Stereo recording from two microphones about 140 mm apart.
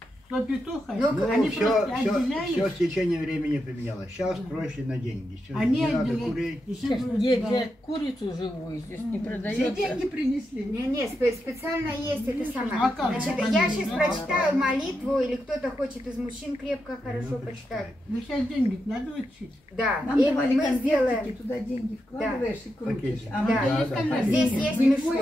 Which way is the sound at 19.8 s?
10° right (ahead or behind).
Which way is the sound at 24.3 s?
5° right (ahead or behind).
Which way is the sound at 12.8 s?
5° right (ahead or behind).